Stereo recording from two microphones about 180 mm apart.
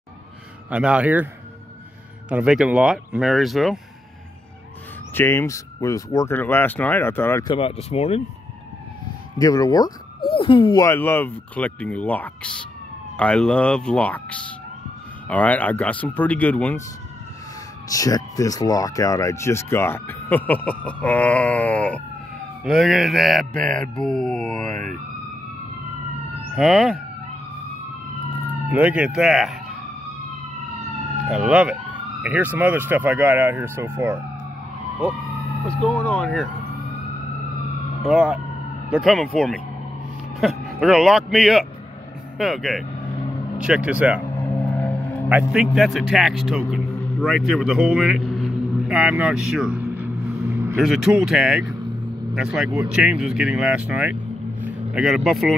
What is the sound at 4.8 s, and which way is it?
Speech, 10° left (ahead or behind).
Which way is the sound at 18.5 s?
20° left (ahead or behind).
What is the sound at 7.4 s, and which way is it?
Speech, 30° left (ahead or behind).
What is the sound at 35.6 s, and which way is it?
Speech, 5° left (ahead or behind).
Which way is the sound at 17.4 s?
20° left (ahead or behind).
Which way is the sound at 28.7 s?
10° right (ahead or behind).